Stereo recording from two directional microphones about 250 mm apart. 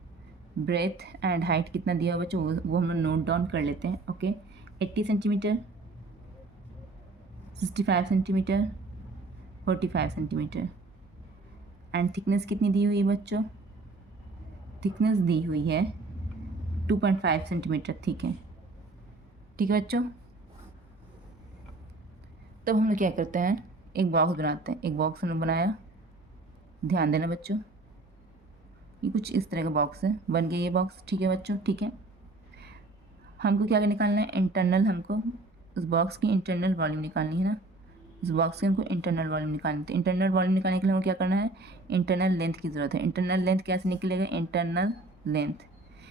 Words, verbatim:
Breath and height कितना दिया हुआ बच्चों वो हम लोग नोट डाउन कर लेते हैं। Okay, eighty centimetre, sixty five centimetre, forty five centimetre. And thickness कितनी दी हुई है बच्चों? थिकनेस दी हुई है टू पॉइंट फाइव सेंटीमीटर। ठीक है, ठीक है बच्चों। तब हम लोग क्या करते हैं, एक बॉक्स बनाते हैं। एक बॉक्स हमने बनाया, ध्यान देना बच्चों, ये कुछ इस तरह का बॉक्स है, बन गया ये बॉक्स। ठीक है बच्चों, ठीक है। हमको क्या निकालना है, इंटरनल, हमको उस बॉक्स की इंटरनल वॉल्यूम निकालनी है ना। इस बॉक्स की हमको इंटरनल वॉल्यूम निकालनी है। तो इंटरनल वॉल्यूम निकालने के लिए हमको क्या करना है, इंटरनल लेंथ की ज़रूरत है। इंटरनल लेंथ कैसे निकलेगा, इंटरनल लेंथ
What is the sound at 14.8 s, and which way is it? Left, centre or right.
A woman's voice, right.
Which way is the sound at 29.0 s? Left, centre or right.
Right.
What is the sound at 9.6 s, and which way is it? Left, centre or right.
A woman's voice, right.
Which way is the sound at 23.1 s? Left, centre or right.
Right.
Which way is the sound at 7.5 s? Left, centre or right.
Right.